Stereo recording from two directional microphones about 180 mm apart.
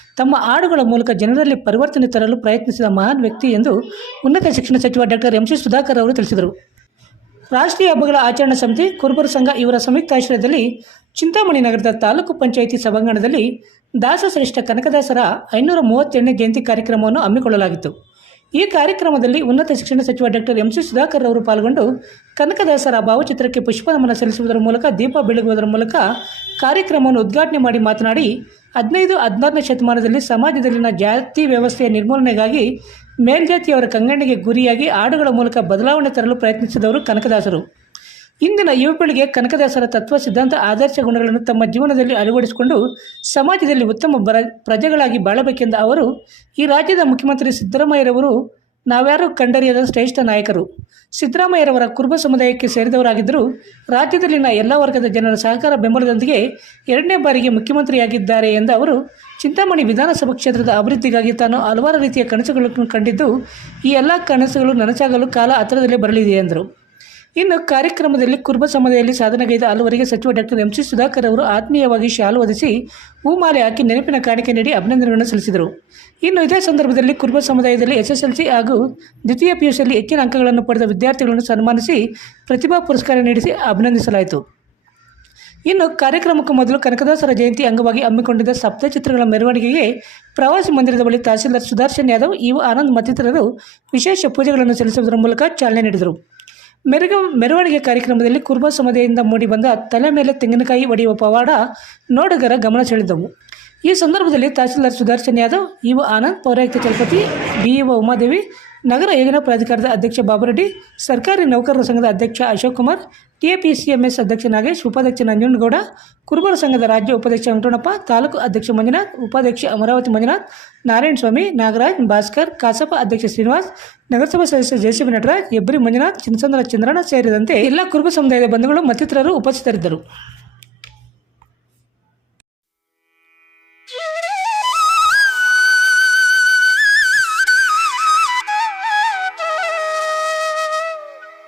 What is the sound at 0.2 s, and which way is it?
Speech, 40° right (ahead or behind).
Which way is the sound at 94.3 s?
45° right (ahead or behind).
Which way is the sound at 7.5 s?
40° right (ahead or behind).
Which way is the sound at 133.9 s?
Centre (ahead or behind).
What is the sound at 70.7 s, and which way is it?
Speech, 45° right (ahead or behind).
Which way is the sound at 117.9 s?
45° right (ahead or behind).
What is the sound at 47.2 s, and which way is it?
Speech, 40° right (ahead or behind).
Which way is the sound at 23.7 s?
40° right (ahead or behind).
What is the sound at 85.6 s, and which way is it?
Speech, 45° right (ahead or behind).